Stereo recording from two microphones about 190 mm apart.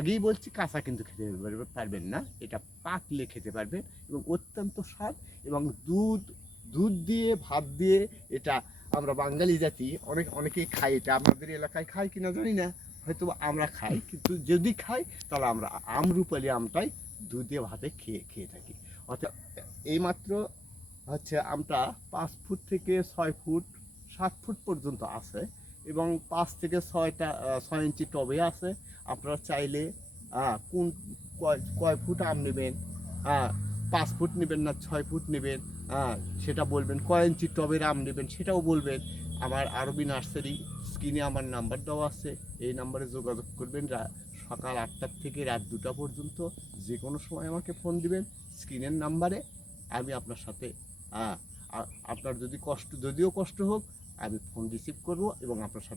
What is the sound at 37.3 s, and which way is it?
Speech, 5° left (ahead or behind).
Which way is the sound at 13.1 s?
45° right (ahead or behind).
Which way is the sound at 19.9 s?
10° right (ahead or behind).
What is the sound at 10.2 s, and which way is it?
Speech, 60° right (ahead or behind).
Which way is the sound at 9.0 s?
20° right (ahead or behind).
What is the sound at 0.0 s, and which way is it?
Speech, 5° left (ahead or behind).